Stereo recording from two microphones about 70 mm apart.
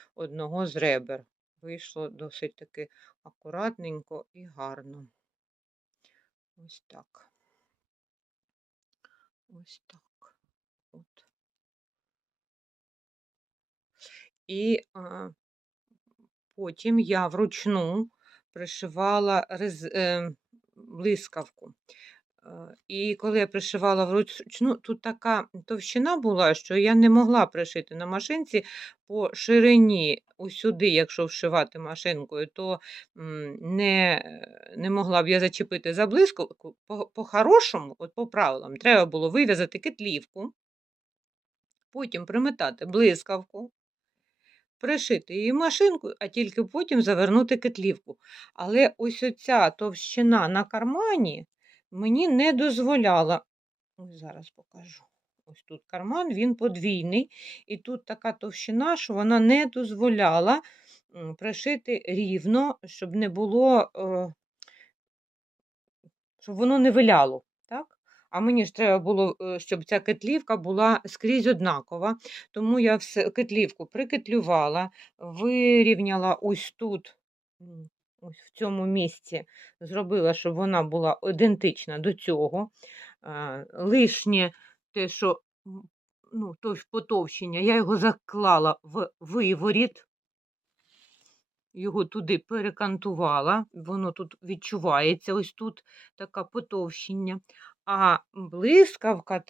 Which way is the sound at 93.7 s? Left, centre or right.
Centre.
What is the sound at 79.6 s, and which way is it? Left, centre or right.
Speech, left.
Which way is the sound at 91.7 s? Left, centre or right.
Centre.